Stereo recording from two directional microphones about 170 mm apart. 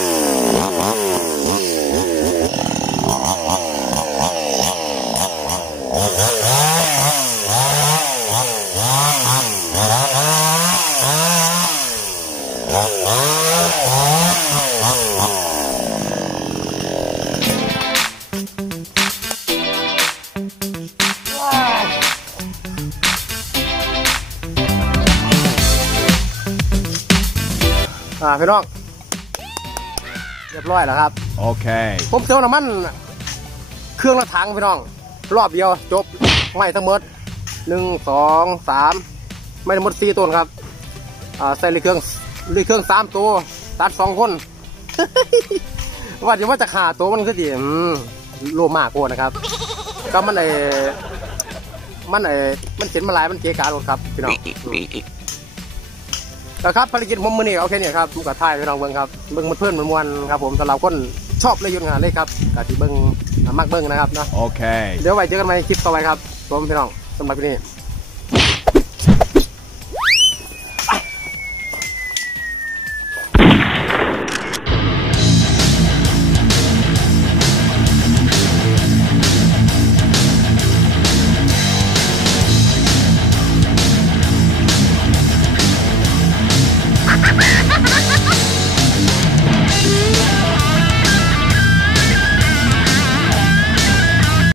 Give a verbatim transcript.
พี่น้องเรียบร้อยแล้วครับโอเคผมเติมน้ำมันเครื่องละถังพี่น้องรอบเดียวจบไม่ทั้งหมดหนึ่งสองสามไม่ทั้งหมดสี่ตัวครับอ่าใส่เครื่องเครื่องสามตัวตัดสองคนว่าจะว่าจะขาตัวมันก็ดีโลมากโคตรนะครับก็มันไอมันไอมันเสียนมาลายมันเกะกะรถครับพี่น้องนะครับภารกิจผมมือนี่โอเคเนี่ยครับทุกกระท่ายพี่น้องเบิ้งครับเบิ้งมันเพื่อนมันมวนครับผมสำหรับคนชอบเลยยุ่งงานเลยครับกะที่เบิ้งมักเบิ้งนะครับนะโอเคเดี๋ยวไว้เจอกันใหม่คลิปต่อไปครับผมพี่น้องสำหรับที่นี่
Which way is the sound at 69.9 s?
Centre (ahead or behind).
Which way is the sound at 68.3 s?
Centre (ahead or behind).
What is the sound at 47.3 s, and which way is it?
Speech, 20° right (ahead or behind).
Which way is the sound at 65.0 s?
20° right (ahead or behind).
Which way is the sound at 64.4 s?
Centre (ahead or behind).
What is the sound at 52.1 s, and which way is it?
Speech, 20° right (ahead or behind).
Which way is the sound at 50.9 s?
Centre (ahead or behind).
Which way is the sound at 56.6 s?
20° right (ahead or behind).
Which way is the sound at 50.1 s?
20° right (ahead or behind).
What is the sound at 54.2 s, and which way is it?
Speech, centre (ahead or behind).